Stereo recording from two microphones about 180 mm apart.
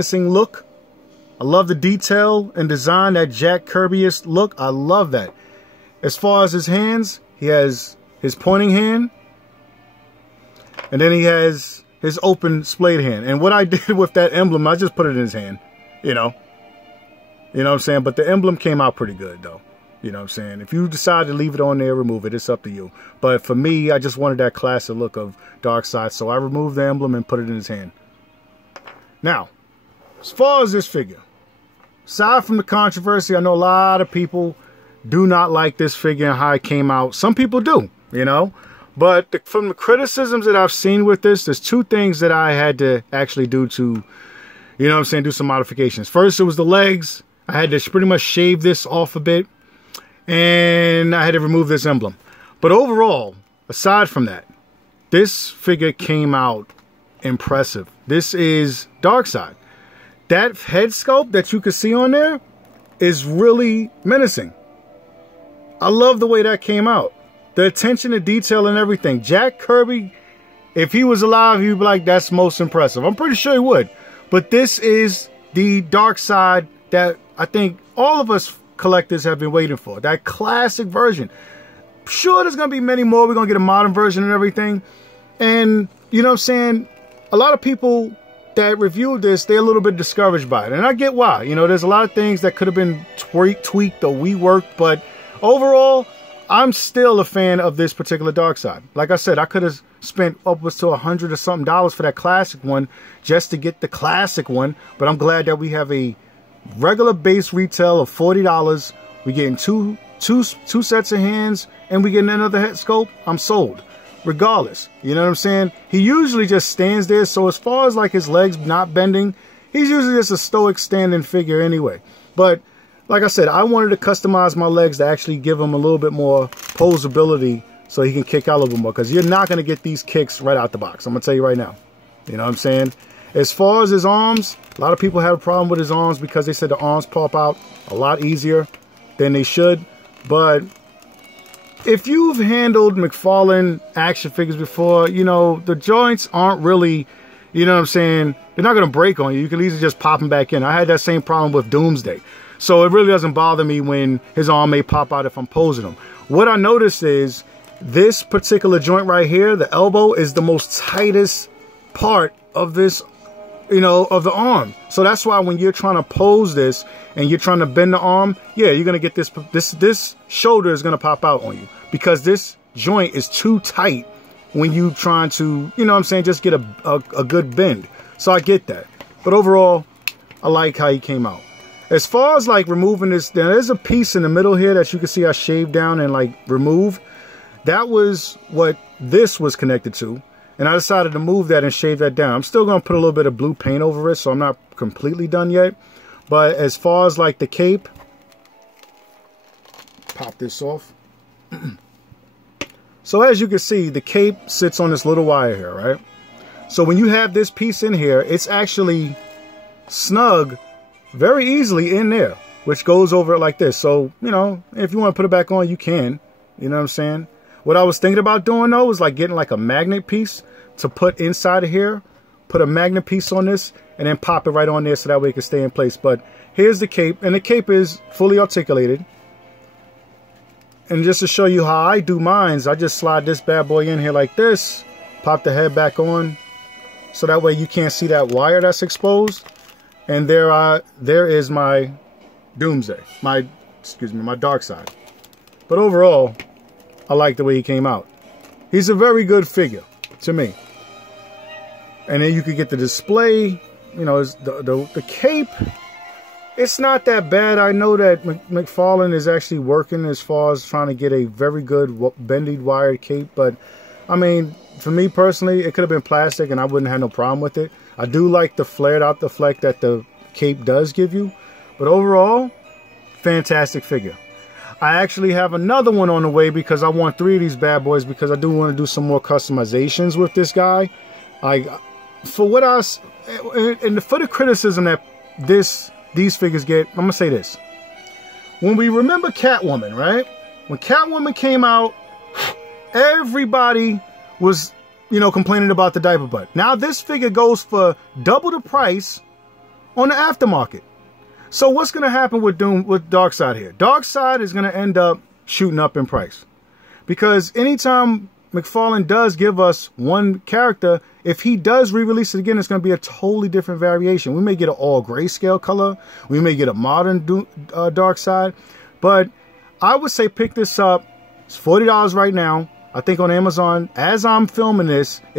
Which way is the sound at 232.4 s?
15° left (ahead or behind).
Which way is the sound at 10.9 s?
15° left (ahead or behind).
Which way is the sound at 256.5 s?
15° left (ahead or behind).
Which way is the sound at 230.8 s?
15° left (ahead or behind).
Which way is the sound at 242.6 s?
20° left (ahead or behind).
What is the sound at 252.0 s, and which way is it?
Speech, 15° left (ahead or behind).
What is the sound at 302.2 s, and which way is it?
Speech, 10° left (ahead or behind).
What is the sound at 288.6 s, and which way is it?
Speech, 25° left (ahead or behind).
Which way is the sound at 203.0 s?
20° left (ahead or behind).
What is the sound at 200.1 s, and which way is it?
Speech, 20° left (ahead or behind).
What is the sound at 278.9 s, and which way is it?
Speech, 25° left (ahead or behind).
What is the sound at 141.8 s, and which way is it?
Speech, 15° left (ahead or behind).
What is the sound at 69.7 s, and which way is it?
Speech, 10° left (ahead or behind).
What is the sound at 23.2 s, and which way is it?
Speech, 15° left (ahead or behind).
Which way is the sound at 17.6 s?
10° left (ahead or behind).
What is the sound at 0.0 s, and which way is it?
Speech, 15° left (ahead or behind).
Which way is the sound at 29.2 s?
20° left (ahead or behind).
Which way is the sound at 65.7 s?
10° left (ahead or behind).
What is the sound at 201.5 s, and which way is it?
Throat clearing, 20° left (ahead or behind).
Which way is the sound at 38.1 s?
10° right (ahead or behind).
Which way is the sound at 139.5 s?
15° left (ahead or behind).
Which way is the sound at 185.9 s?
15° left (ahead or behind).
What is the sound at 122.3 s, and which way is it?
Speech, 25° left (ahead or behind).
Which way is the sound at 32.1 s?
20° left (ahead or behind).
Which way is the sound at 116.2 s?
15° left (ahead or behind).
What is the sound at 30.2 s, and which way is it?
Speech, 30° left (ahead or behind).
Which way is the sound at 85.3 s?
20° left (ahead or behind).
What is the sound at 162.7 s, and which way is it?
Speech, 15° left (ahead or behind).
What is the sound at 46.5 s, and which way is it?
Speech, 5° left (ahead or behind).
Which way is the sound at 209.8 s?
15° left (ahead or behind).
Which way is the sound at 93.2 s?
5° left (ahead or behind).